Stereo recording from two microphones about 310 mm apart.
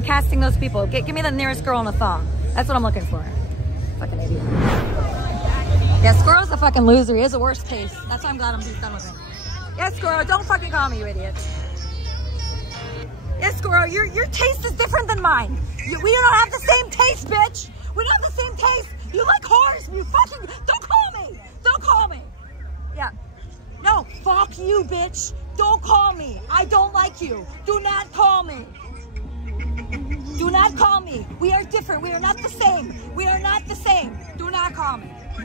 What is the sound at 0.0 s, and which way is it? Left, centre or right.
Speech, centre.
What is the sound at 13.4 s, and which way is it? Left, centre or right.
Speech, centre.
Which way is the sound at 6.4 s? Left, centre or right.
Left.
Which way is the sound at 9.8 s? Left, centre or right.
Centre.